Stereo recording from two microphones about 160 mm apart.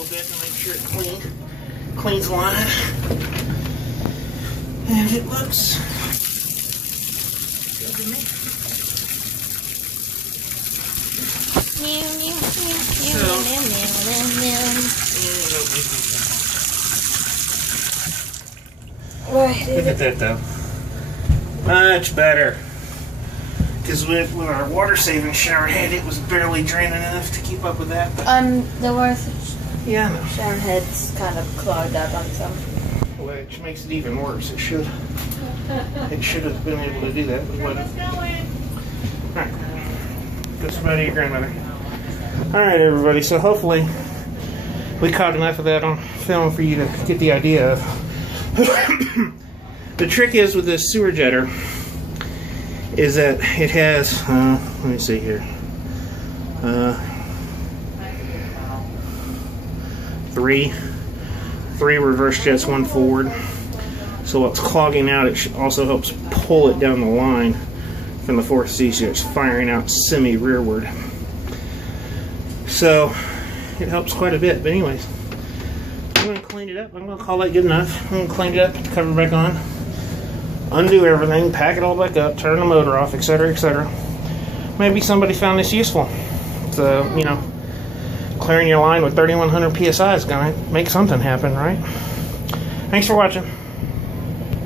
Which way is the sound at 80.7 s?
5° right (ahead or behind).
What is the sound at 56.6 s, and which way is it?
Speech, 25° right (ahead or behind).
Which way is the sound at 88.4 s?
5° left (ahead or behind).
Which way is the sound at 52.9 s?
5° right (ahead or behind).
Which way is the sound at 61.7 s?
10° right (ahead or behind).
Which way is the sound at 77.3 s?
5° right (ahead or behind).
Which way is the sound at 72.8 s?
10° right (ahead or behind).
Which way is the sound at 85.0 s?
Centre (ahead or behind).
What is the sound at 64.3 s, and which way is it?
Speech, 10° right (ahead or behind).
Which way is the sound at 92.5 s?
5° left (ahead or behind).